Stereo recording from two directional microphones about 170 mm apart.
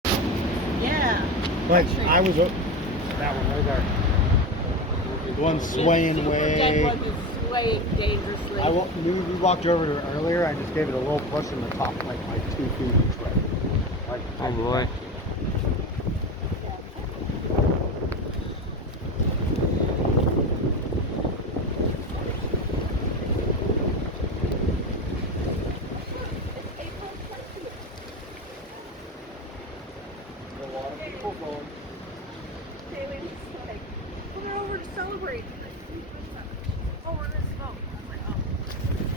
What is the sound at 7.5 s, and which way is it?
Speech, 25° left (ahead or behind).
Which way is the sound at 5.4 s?
50° left (ahead or behind).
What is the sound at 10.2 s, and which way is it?
Speech, 15° left (ahead or behind).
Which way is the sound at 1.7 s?
55° right (ahead or behind).